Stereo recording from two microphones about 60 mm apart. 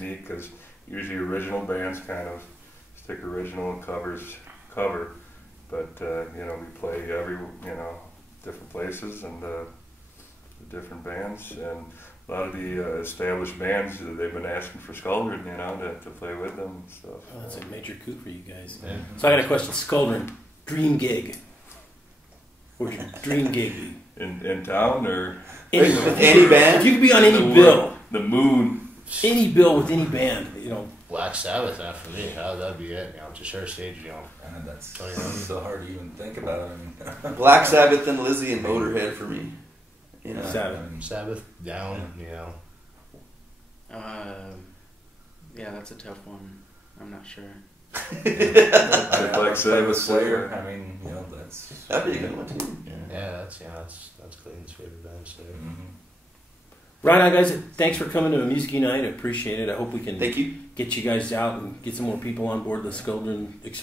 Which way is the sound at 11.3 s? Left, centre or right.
Left.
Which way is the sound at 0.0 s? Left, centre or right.
Left.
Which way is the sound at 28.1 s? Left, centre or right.
Left.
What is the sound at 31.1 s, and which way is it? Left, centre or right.
Speech, centre.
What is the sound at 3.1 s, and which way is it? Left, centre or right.
Speech, left.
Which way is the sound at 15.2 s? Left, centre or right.
Left.